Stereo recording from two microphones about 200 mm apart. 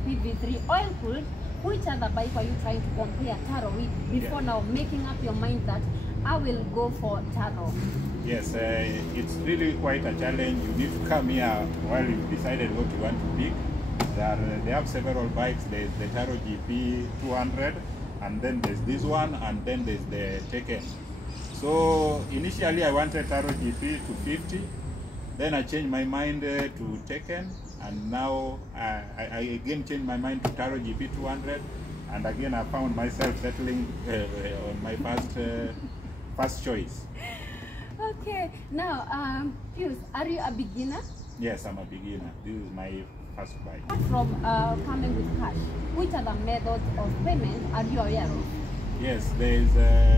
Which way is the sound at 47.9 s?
10° left (ahead or behind).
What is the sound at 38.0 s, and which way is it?
Speech, 10° left (ahead or behind).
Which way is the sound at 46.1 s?
10° left (ahead or behind).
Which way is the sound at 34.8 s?
15° right (ahead or behind).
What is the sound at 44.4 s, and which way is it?
Speech, 10° left (ahead or behind).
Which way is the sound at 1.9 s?
10° left (ahead or behind).